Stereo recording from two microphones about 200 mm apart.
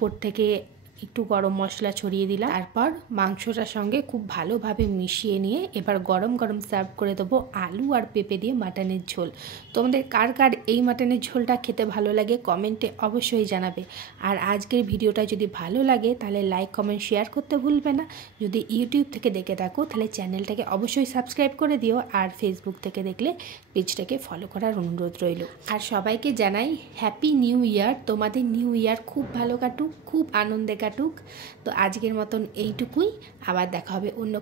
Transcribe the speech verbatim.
উপর থেকে একটু গরম মশলা ছড়িয়ে দিলাম। তারপর মাংসটার সঙ্গে খুব ভালোভাবে মিশিয়ে নিয়ে এবার গরম গরম সার্ভ করে দেবো আলু আর পেঁপে দিয়ে মাটনের ঝোল। তোমাদের কার কার এই মাটনের ঝোলটা খেতে ভালো লাগে কমেন্টে অবশ্যই জানাবে। আর আজকের ভিডিওটা যদি ভালো লাগে তাহলে লাইক কমেন্ট শেয়ার করতে ভুলবে না। যদি ইউটিউব থেকে দেখে থাকো তাহলে চ্যানেলটাকে অবশ্যই সাবস্ক্রাইব করে দিও, আর ফেসবুক থেকে দেখলে পেজটাকে ফলো করার অনুরোধ রইল। আর সবাইকে জানাই হ্যাপি নিউ ইয়ার। তোমাদের নিউ ইয়ার খুব ভালো কাটুক, খুব আনন্দে কাটুক। তো আজকের মতন এইটুকুই, আবার দেখা হবে অন্য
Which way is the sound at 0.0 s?
50° right (ahead or behind).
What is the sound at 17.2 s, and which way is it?
Speech, 45° right (ahead or behind).